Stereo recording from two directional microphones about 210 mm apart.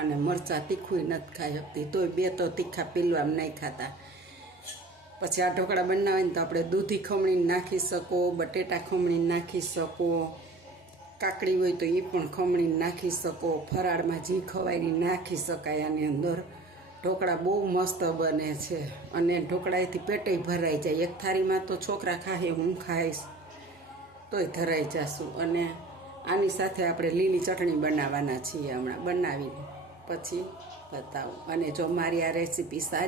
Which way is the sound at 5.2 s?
50° right (ahead or behind).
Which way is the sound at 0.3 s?
45° right (ahead or behind).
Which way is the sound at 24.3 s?
45° right (ahead or behind).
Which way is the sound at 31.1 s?
45° right (ahead or behind).